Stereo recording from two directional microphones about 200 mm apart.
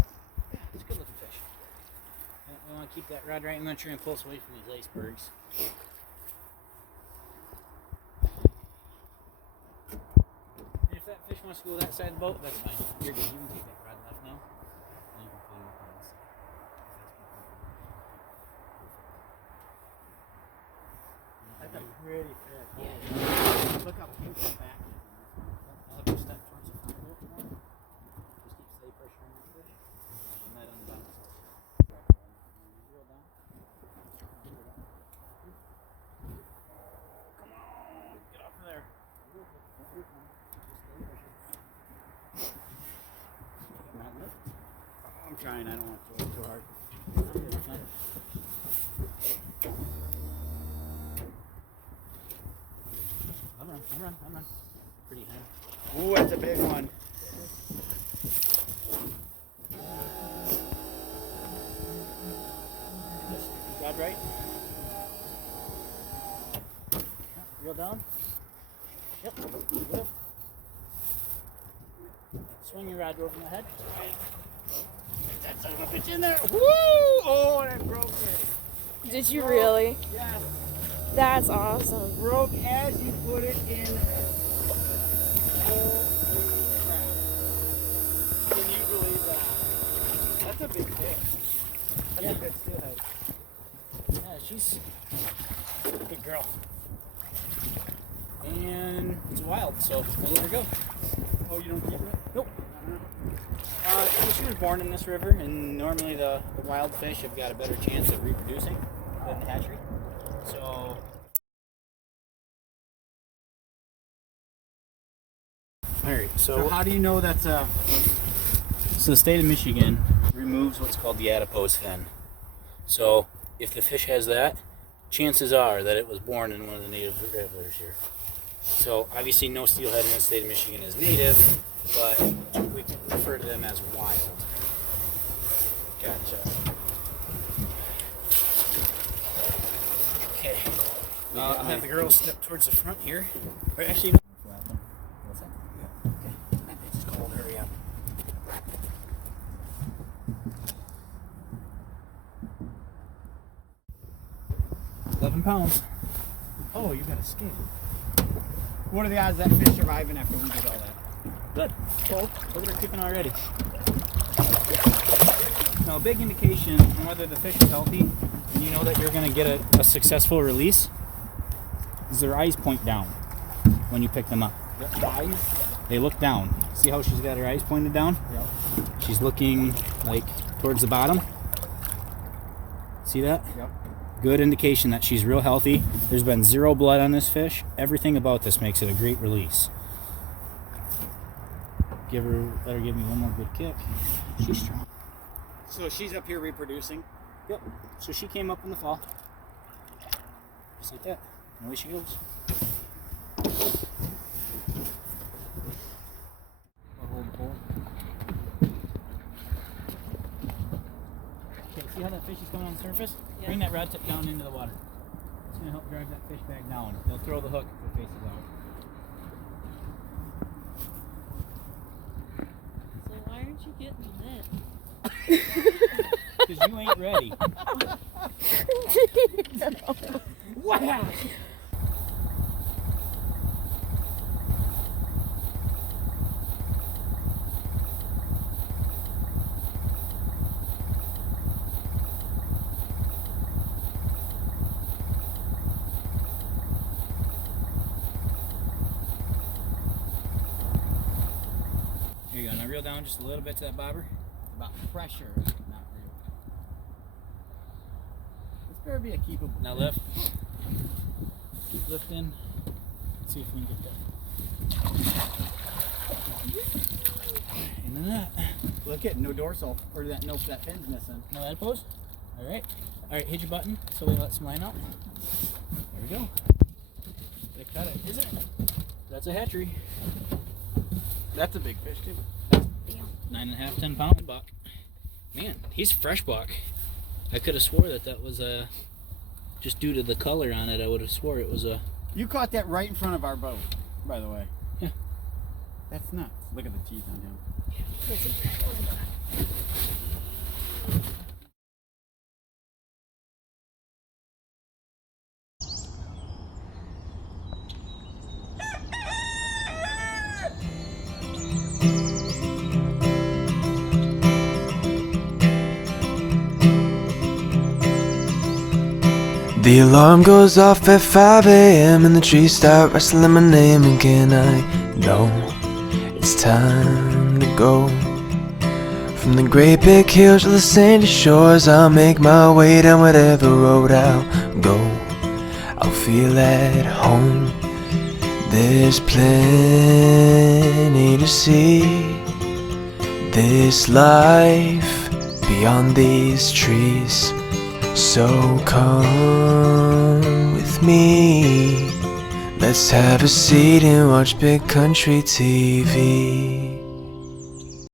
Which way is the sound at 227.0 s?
25° right (ahead or behind).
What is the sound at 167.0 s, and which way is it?
Speech, 60° right (ahead or behind).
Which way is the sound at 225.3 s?
15° right (ahead or behind).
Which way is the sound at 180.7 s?
60° right (ahead or behind).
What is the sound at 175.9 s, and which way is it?
Speech, 55° right (ahead or behind).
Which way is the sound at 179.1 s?
70° right (ahead or behind).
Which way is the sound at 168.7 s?
70° right (ahead or behind).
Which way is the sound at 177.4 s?
50° right (ahead or behind).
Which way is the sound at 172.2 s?
45° right (ahead or behind).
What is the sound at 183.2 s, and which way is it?
Speech, 70° right (ahead or behind).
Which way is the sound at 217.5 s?
55° right (ahead or behind).